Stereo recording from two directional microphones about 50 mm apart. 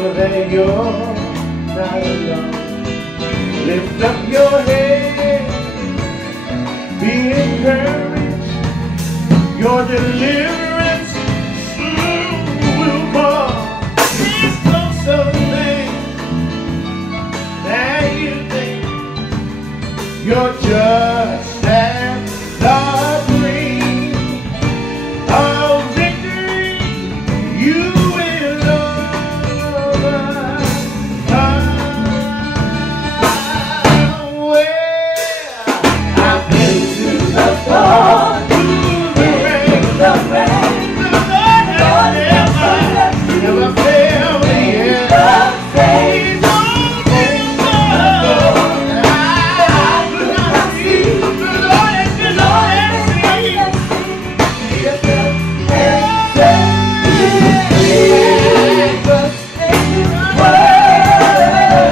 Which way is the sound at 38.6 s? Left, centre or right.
Centre.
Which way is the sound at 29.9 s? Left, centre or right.
Centre.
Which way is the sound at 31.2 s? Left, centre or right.
Centre.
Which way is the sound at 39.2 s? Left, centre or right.
Left.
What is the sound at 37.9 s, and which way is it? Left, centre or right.
Music, centre.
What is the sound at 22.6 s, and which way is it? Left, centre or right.
Music, centre.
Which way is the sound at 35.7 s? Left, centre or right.
Centre.